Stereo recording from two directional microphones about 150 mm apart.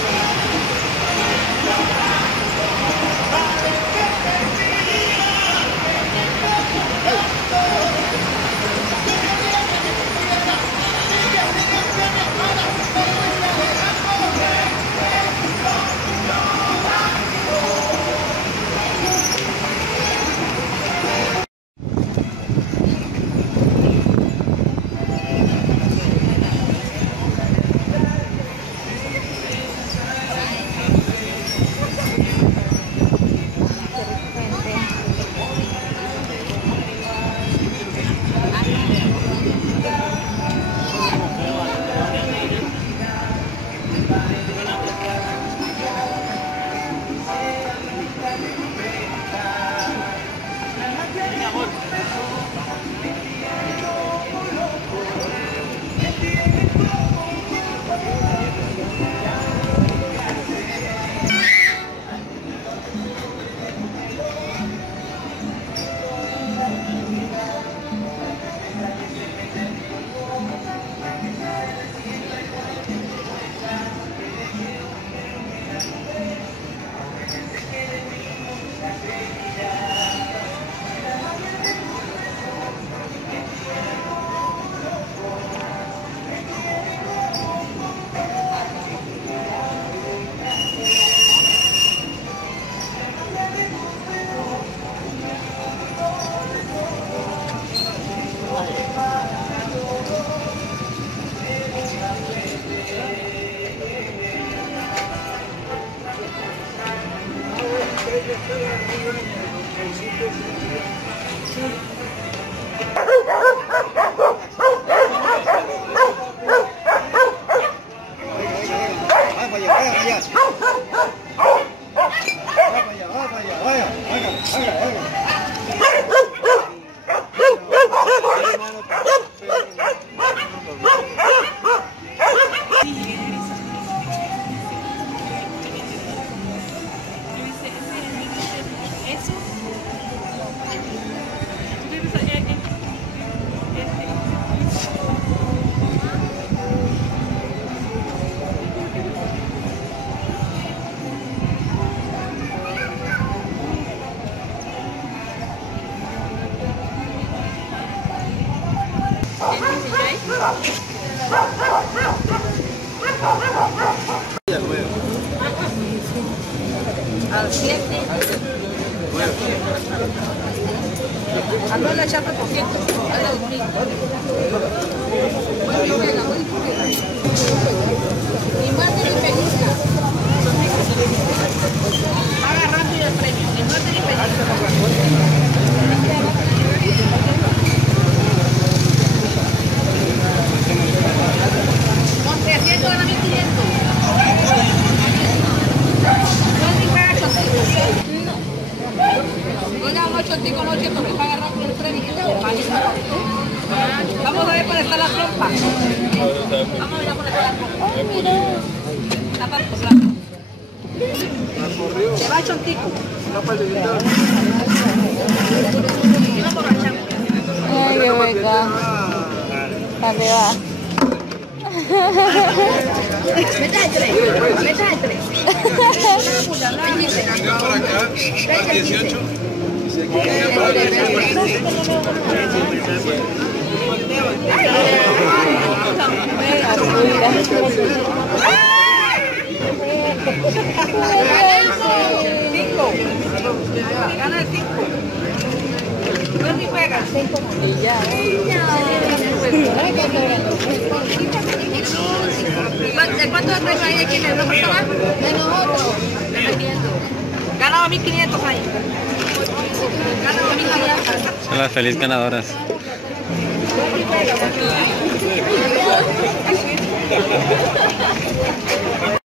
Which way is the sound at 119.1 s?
35° left (ahead or behind).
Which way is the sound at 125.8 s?
45° left (ahead or behind).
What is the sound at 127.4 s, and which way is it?
Dog, 5° right (ahead or behind).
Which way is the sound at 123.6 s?
45° left (ahead or behind).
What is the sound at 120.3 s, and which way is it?
Dog, 25° left (ahead or behind).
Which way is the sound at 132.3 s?
45° right (ahead or behind).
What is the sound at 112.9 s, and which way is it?
Dog, 20° left (ahead or behind).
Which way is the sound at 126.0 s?
30° left (ahead or behind).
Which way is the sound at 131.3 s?
40° right (ahead or behind).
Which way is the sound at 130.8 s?
40° right (ahead or behind).